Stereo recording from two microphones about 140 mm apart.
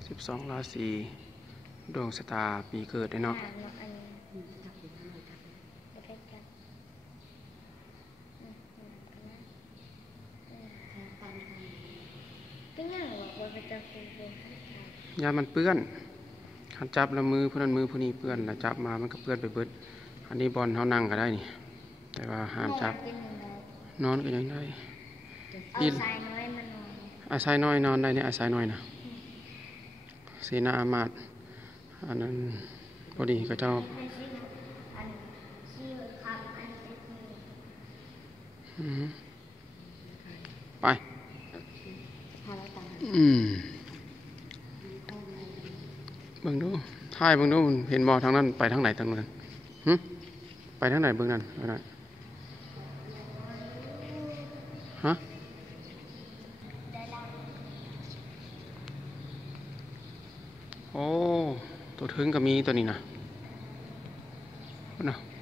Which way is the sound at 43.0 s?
5° left (ahead or behind).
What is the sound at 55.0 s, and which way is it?
Speech, 15° right (ahead or behind).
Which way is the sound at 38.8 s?
10° right (ahead or behind).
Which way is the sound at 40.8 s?
10° right (ahead or behind).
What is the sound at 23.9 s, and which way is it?
Speech, 5° right (ahead or behind).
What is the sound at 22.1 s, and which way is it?
Speech, 5° right (ahead or behind).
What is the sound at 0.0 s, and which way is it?
A man's voice, centre (ahead or behind).